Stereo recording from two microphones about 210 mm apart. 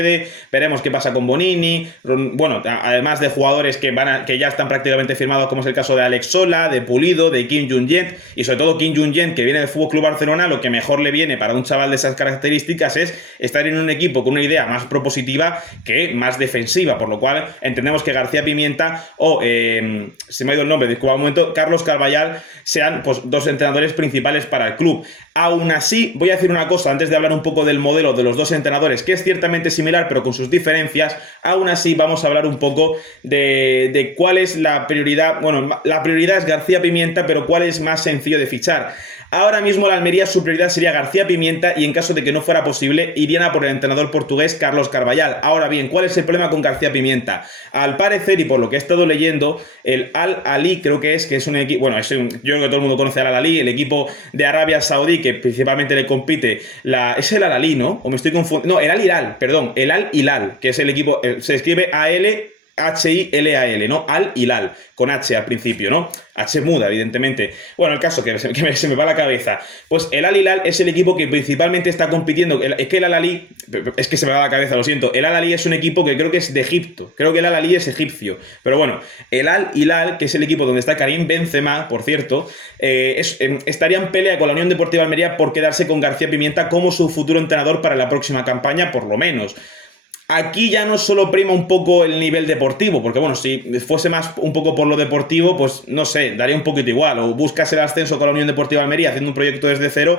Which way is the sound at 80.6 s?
50° left (ahead or behind).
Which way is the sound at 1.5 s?
30° left (ahead or behind).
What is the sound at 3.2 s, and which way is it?
Speech, 50° left (ahead or behind).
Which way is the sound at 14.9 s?
50° left (ahead or behind).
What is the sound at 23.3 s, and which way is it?
Speech, 50° left (ahead or behind).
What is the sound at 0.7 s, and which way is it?
Speech, 50° left (ahead or behind).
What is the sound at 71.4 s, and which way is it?
Speech, 50° left (ahead or behind).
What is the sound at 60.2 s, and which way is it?
Speech, 50° left (ahead or behind).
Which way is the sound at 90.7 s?
45° left (ahead or behind).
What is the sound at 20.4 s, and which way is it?
Speech, 50° left (ahead or behind).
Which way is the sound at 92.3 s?
50° left (ahead or behind).